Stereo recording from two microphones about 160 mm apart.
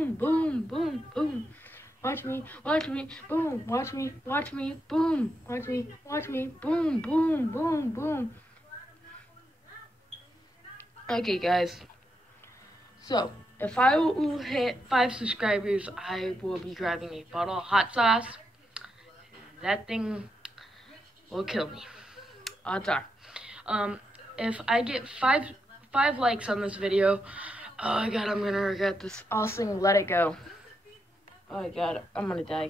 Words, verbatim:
boom, boom, boom. Watch me, watch me, boom, watch me, watch me, boom, watch me, watch me, boom, boom, boom, boom. Okay, guys. So, if I will hit five subscribers, I will be grabbing a bottle of hot sauce. That thing will kill me. Odds are. Um, if I get five five likes on this video, oh god, I'm gonna regret this. I'll sing "Let It Go." Oh god, I'm gonna die.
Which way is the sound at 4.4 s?
5° left (ahead or behind).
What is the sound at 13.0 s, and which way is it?
Speech, 25° left (ahead or behind).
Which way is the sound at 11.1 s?
Centre (ahead or behind).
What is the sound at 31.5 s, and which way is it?
A woman's voice, 5° left (ahead or behind).